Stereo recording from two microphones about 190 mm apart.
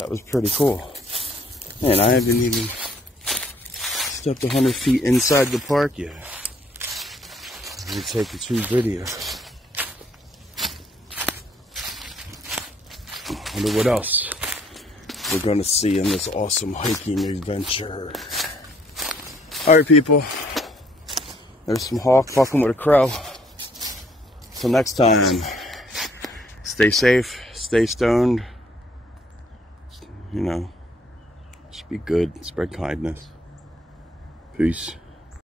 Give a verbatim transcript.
That was pretty cool. Man, I haven't even stepped one hundred feet inside the park yet. Let me take a two video. I wonder what else we're going to see in this awesome hiking adventure. Alright people, there's some hawk fucking with a crow. Till next time, stay safe, stay stoned, you know, just be good, spread kindness. Peace.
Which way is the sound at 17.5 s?
30° left (ahead or behind).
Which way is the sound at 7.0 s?
Centre (ahead or behind).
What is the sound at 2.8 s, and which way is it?
Walk, centre (ahead or behind).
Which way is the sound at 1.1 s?
30° right (ahead or behind).